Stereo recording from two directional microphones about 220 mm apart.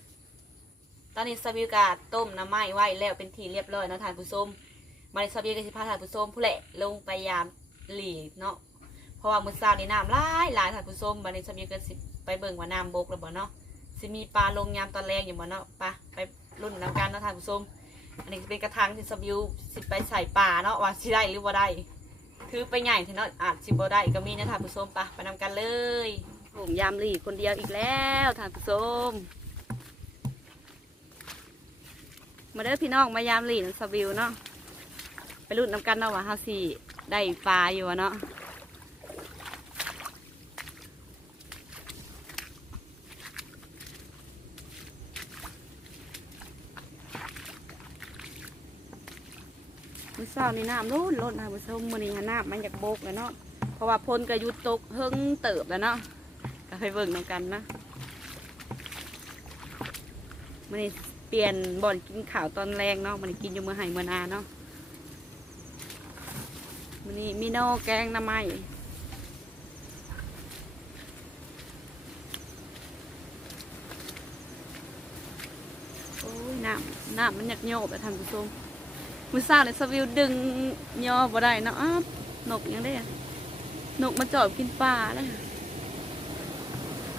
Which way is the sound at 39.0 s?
Centre (ahead or behind).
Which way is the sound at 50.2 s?
10° right (ahead or behind).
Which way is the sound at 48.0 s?
Centre (ahead or behind).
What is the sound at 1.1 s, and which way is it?
A woman's voice, centre (ahead or behind).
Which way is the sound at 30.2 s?
20° right (ahead or behind).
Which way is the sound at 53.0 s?
10° right (ahead or behind).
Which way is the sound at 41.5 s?
Centre (ahead or behind).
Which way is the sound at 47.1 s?
Centre (ahead or behind).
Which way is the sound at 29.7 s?
15° right (ahead or behind).